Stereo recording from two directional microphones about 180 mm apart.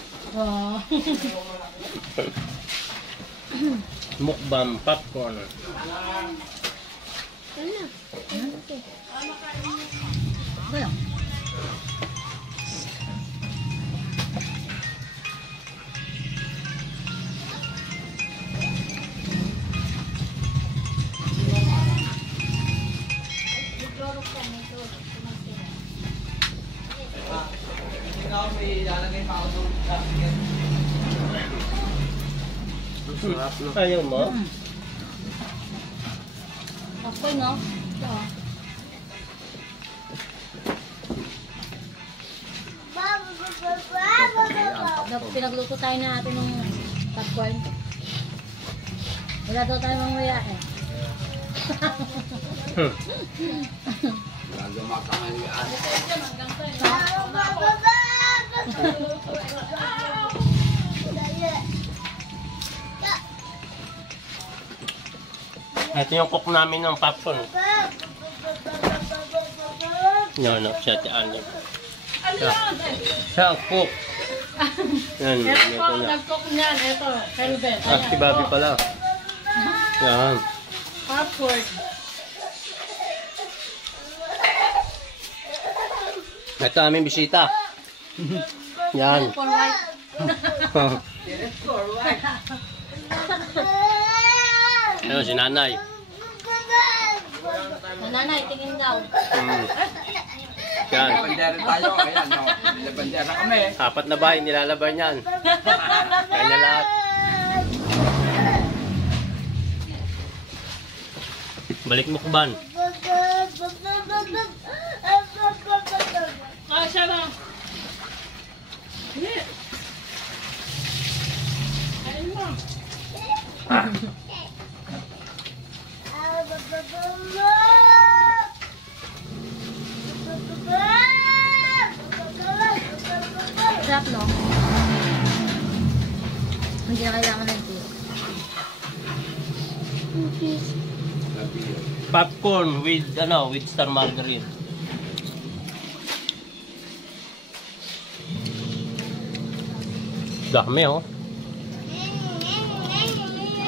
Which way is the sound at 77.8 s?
15° right (ahead or behind).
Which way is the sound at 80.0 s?
25° right (ahead or behind).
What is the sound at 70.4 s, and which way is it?
Speech, 50° right (ahead or behind).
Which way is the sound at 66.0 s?
10° left (ahead or behind).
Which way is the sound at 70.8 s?
35° right (ahead or behind).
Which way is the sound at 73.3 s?
20° right (ahead or behind).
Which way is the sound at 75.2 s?
10° right (ahead or behind).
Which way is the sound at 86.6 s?
20° right (ahead or behind).